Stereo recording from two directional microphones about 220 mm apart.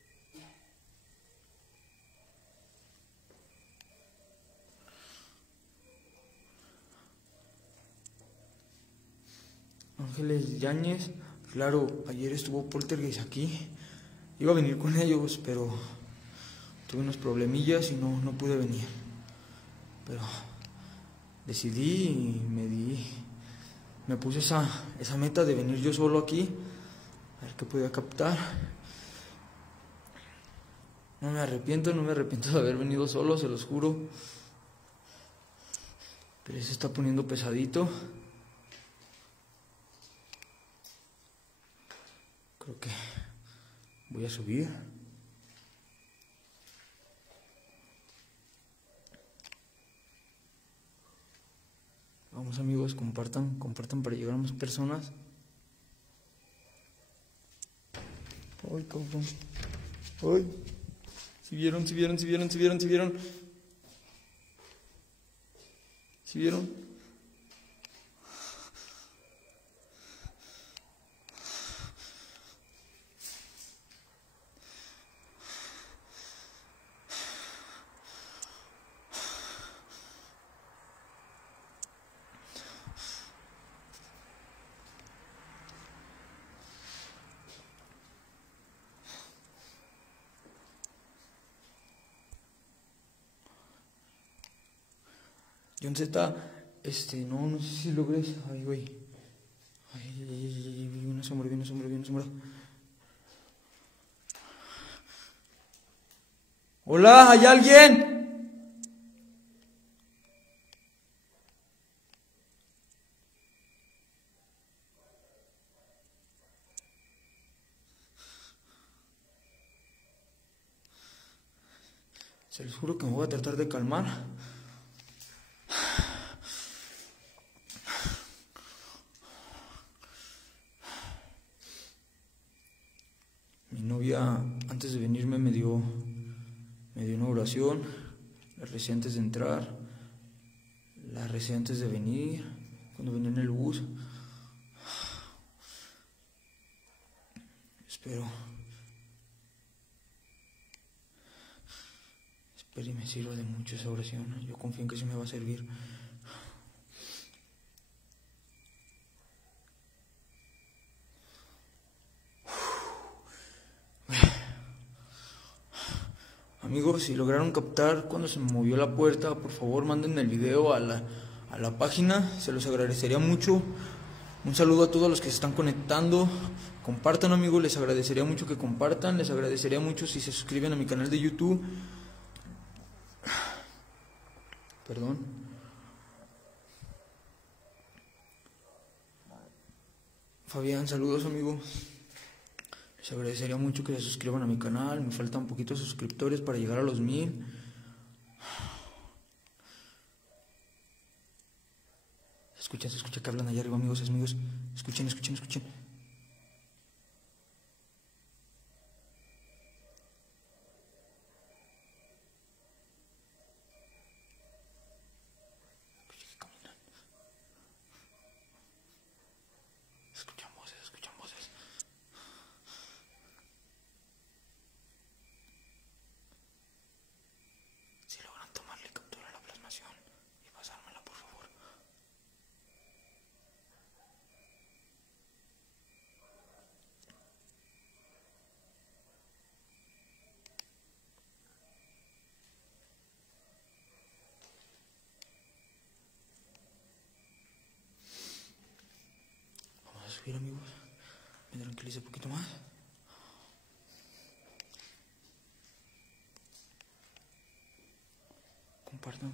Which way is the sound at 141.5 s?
Centre (ahead or behind).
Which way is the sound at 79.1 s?
Centre (ahead or behind).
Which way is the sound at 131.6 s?
Centre (ahead or behind).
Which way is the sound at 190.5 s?
Centre (ahead or behind).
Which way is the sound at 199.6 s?
Centre (ahead or behind).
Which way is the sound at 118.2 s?
Centre (ahead or behind).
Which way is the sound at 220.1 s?
Centre (ahead or behind).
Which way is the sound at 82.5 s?
Centre (ahead or behind).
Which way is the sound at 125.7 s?
5° right (ahead or behind).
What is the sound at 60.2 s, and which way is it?
A man's voice, 15° right (ahead or behind).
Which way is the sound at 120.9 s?
Centre (ahead or behind).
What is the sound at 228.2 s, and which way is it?
Whispering, 5° left (ahead or behind).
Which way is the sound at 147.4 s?
5° right (ahead or behind).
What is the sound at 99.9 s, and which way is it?
Speech, centre (ahead or behind).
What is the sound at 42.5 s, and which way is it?
Speech, centre (ahead or behind).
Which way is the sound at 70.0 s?
Centre (ahead or behind).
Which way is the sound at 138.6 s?
Centre (ahead or behind).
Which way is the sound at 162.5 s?
10° right (ahead or behind).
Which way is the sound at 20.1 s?
Centre (ahead or behind).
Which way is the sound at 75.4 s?
5° left (ahead or behind).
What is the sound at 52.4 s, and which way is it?
A man's voice, 5° right (ahead or behind).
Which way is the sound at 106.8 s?
5° right (ahead or behind).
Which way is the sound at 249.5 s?
5° right (ahead or behind).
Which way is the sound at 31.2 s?
Centre (ahead or behind).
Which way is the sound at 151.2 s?
Centre (ahead or behind).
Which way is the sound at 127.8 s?
Centre (ahead or behind).